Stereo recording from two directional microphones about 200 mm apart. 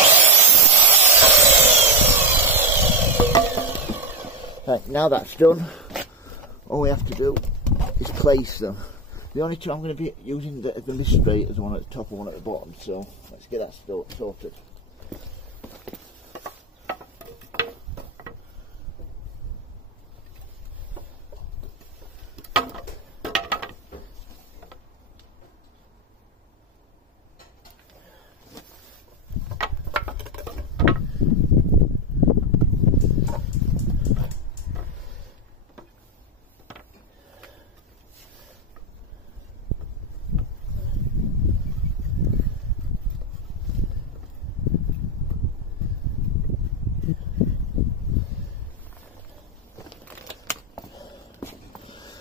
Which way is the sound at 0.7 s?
10° right (ahead or behind).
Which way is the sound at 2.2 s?
10° right (ahead or behind).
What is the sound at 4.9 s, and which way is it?
Speech, 10° left (ahead or behind).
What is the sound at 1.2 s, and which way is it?
Tools, 30° right (ahead or behind).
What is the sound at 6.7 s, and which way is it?
Speech, 15° left (ahead or behind).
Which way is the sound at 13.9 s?
30° left (ahead or behind).